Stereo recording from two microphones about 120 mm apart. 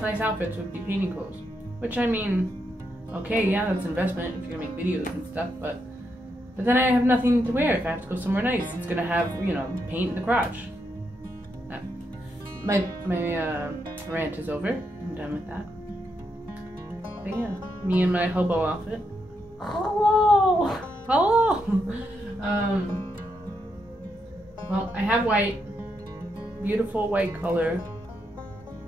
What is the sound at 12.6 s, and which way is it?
Speech, 20° right (ahead or behind).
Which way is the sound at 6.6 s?
20° right (ahead or behind).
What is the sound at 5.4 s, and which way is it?
Speech, 15° right (ahead or behind).